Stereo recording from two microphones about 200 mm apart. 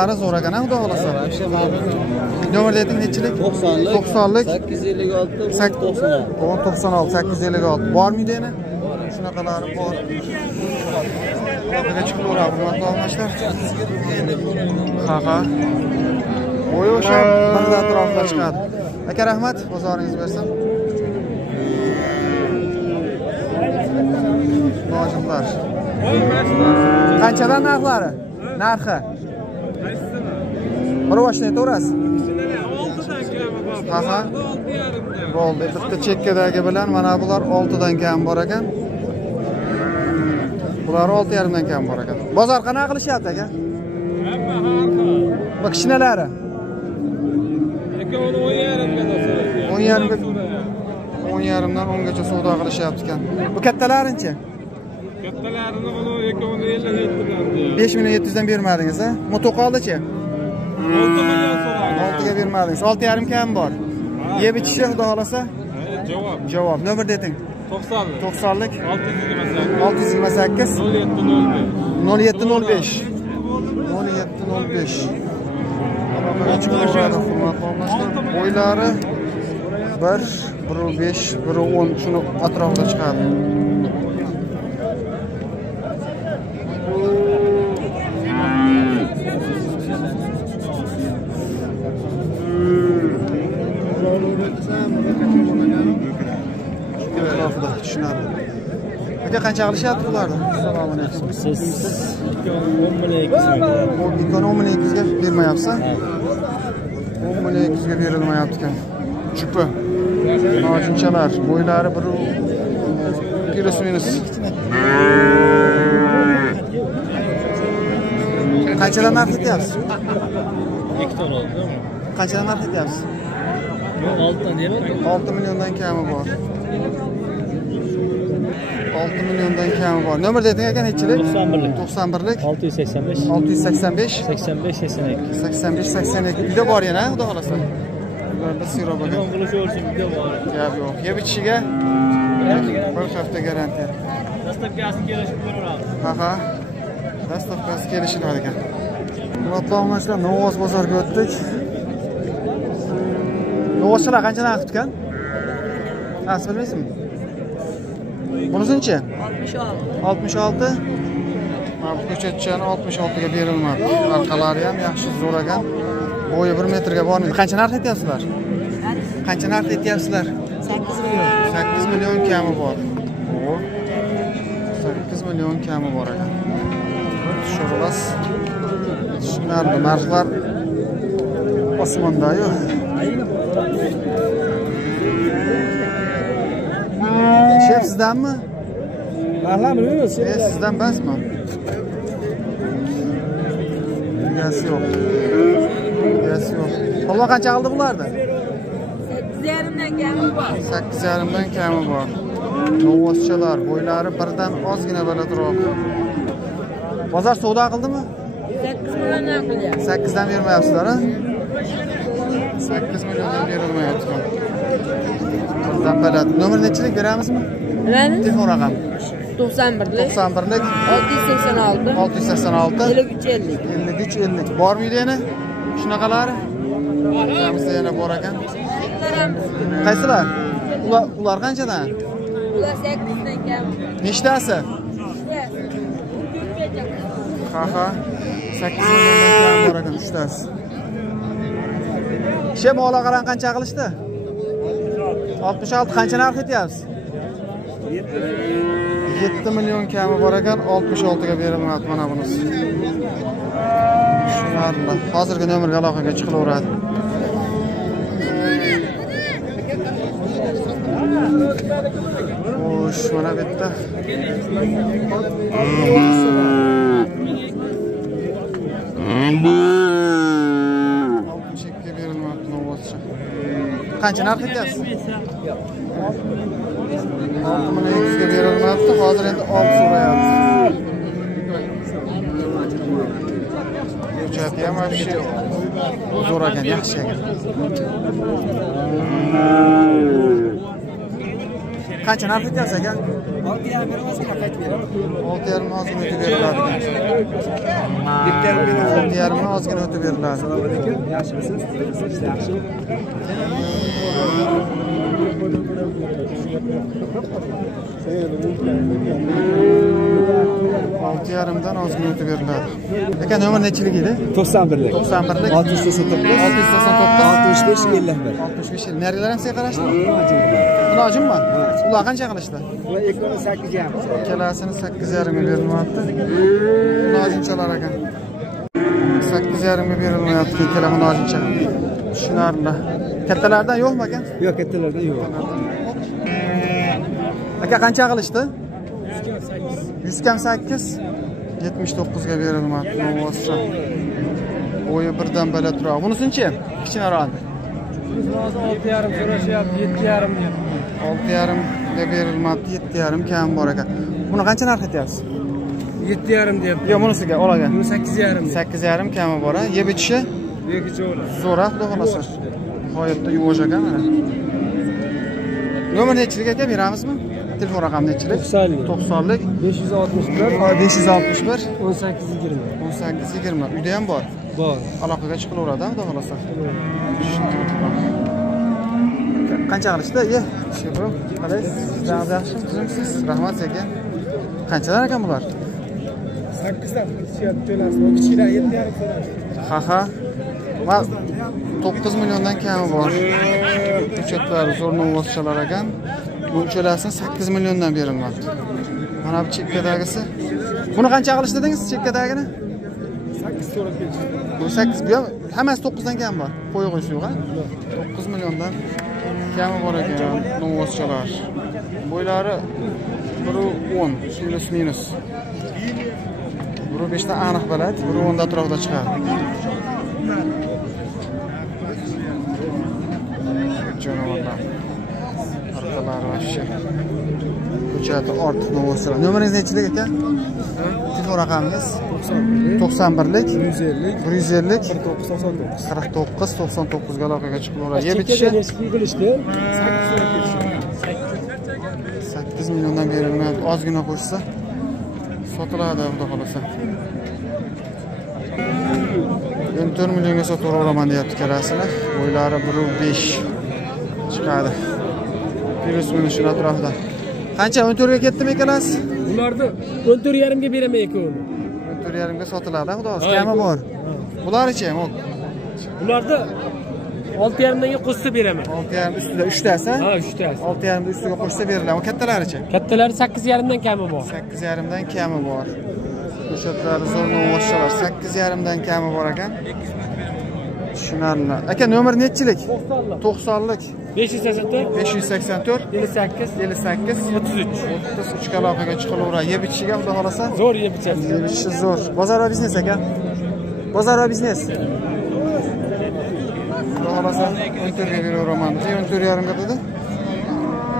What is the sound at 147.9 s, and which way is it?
A man's voice, 5° left (ahead or behind).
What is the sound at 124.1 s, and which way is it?
Speech, 85° left.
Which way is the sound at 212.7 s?
5° left (ahead or behind).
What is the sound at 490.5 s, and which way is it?
A man's voice, 40° left (ahead or behind).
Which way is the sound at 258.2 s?
90° left.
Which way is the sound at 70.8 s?
30° right (ahead or behind).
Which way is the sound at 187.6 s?
5° right (ahead or behind).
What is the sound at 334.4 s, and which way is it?
A man's voice, 40° right (ahead or behind).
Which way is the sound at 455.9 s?
5° left (ahead or behind).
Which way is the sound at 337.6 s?
10° left (ahead or behind).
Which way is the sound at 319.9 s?
40° left (ahead or behind).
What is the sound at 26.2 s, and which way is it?
Speech, 45° left (ahead or behind).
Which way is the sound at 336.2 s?
50° left (ahead or behind).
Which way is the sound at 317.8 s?
30° right (ahead or behind).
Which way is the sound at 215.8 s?
Centre (ahead or behind).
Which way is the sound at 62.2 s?
15° left (ahead or behind).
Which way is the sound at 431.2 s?
20° left (ahead or behind).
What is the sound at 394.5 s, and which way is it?
A man's voice, 5° left (ahead or behind).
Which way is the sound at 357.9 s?
55° left (ahead or behind).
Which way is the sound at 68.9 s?
25° right (ahead or behind).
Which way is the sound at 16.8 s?
10° left (ahead or behind).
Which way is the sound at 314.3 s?
35° right (ahead or behind).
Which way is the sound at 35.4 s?
5° left (ahead or behind).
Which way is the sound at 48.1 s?
30° right (ahead or behind).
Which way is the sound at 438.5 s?
40° right (ahead or behind).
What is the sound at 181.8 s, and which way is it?
A man's voice, 10° left (ahead or behind).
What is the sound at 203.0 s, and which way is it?
Speech, 5° left (ahead or behind).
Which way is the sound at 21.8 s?
65° left (ahead or behind).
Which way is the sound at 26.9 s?
30° left (ahead or behind).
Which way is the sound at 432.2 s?
55° left (ahead or behind).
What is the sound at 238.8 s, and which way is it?
Sheep, 45° left (ahead or behind).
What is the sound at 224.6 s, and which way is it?
Speech, 10° left (ahead or behind).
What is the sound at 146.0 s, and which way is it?
Speech, 10° left (ahead or behind).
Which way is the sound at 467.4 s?
25° left (ahead or behind).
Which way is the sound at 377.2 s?
35° right (ahead or behind).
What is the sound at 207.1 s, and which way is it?
Speech, 10° left (ahead or behind).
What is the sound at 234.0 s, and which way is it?
Speech, centre (ahead or behind).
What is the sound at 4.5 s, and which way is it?
Speech, 25° right (ahead or behind).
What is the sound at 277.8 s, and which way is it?
Speech, 10° left (ahead or behind).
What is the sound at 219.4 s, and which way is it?
A woman's voice, 40° right (ahead or behind).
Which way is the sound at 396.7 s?
Centre (ahead or behind).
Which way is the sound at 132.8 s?
40° right (ahead or behind).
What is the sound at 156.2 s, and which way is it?
A man's voice, centre (ahead or behind).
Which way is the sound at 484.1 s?
40° left (ahead or behind).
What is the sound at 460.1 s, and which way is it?
A man's voice, 35° left (ahead or behind).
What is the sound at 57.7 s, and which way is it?
Speech, 10° left (ahead or behind).